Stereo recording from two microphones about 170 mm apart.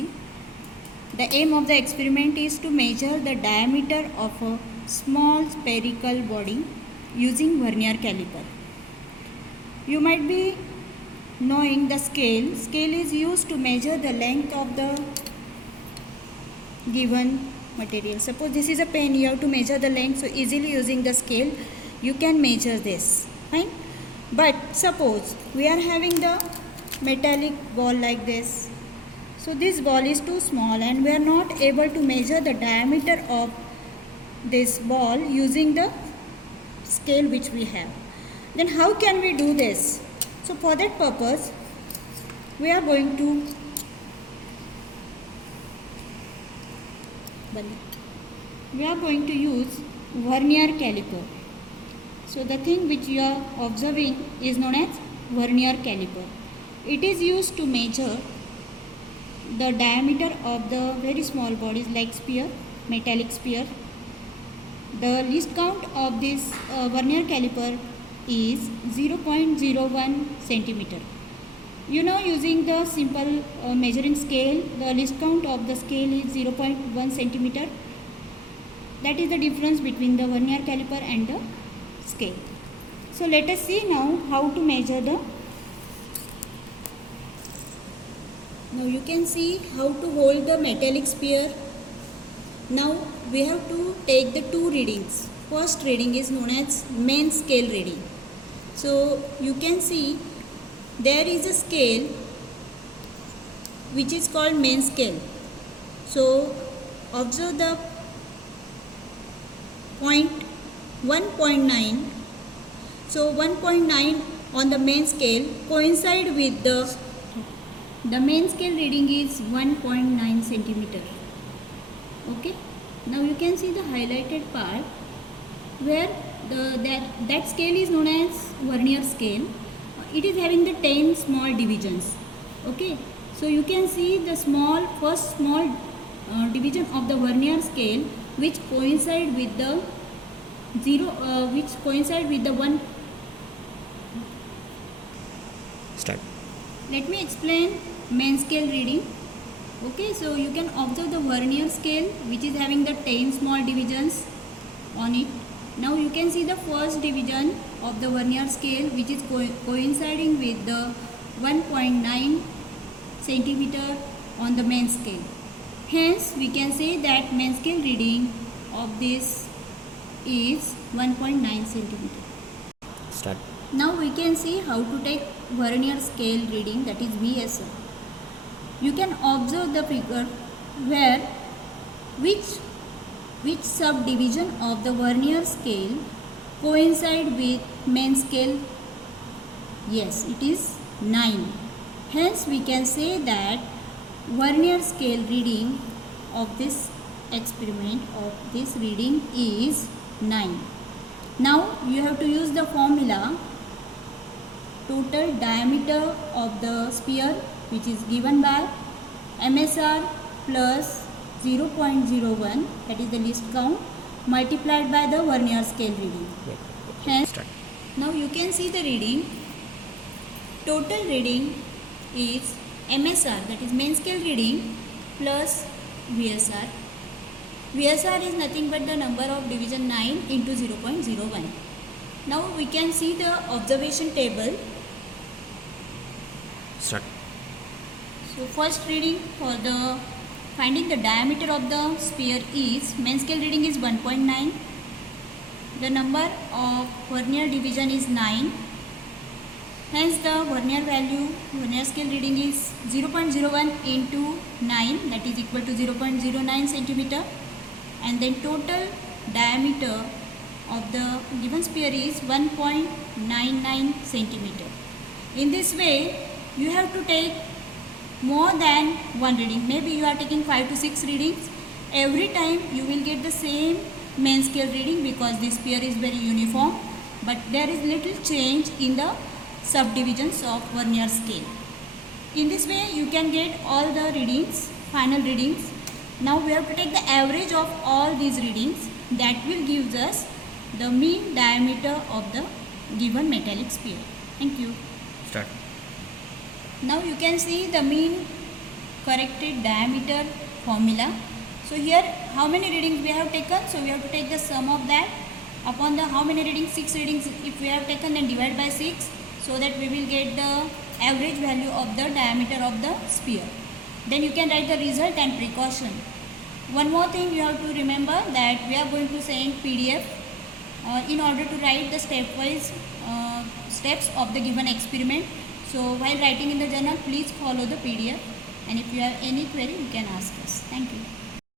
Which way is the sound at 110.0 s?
35° left (ahead or behind).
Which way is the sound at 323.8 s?
40° right (ahead or behind).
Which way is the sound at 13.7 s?
65° left (ahead or behind).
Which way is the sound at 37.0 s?
60° left (ahead or behind).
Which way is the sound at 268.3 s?
35° right (ahead or behind).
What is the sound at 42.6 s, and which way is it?
A woman's voice, 60° left (ahead or behind).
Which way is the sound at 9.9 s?
45° left (ahead or behind).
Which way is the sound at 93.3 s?
35° left (ahead or behind).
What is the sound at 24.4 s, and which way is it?
A woman's voice, 60° left (ahead or behind).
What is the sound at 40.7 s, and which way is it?
A woman's voice, 65° left (ahead or behind).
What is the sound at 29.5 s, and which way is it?
A woman's voice, 55° left (ahead or behind).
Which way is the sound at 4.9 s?
50° left (ahead or behind).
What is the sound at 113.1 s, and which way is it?
A woman's voice, 35° left (ahead or behind).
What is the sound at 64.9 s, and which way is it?
A woman's voice, 50° left (ahead or behind).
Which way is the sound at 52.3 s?
50° left (ahead or behind).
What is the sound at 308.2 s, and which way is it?
A woman's voice, 45° right (ahead or behind).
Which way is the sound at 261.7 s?
35° right (ahead or behind).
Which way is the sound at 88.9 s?
35° left (ahead or behind).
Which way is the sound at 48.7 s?
45° left (ahead or behind).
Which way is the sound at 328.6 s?
40° right (ahead or behind).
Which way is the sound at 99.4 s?
35° left (ahead or behind).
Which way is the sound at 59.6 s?
50° left (ahead or behind).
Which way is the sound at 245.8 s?
35° right (ahead or behind).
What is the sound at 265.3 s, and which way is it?
A woman's voice, 35° right (ahead or behind).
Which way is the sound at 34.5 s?
55° left (ahead or behind).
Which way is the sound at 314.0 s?
45° right (ahead or behind).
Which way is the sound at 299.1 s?
45° right (ahead or behind).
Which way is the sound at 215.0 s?
75° left (ahead or behind).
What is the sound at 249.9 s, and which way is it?
A woman's voice, 35° right (ahead or behind).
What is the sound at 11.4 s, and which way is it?
A woman's voice, 45° left (ahead or behind).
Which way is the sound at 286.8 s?
35° right (ahead or behind).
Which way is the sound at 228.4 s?
40° right (ahead or behind).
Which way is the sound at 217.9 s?
40° right (ahead or behind).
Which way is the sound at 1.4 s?
50° left (ahead or behind).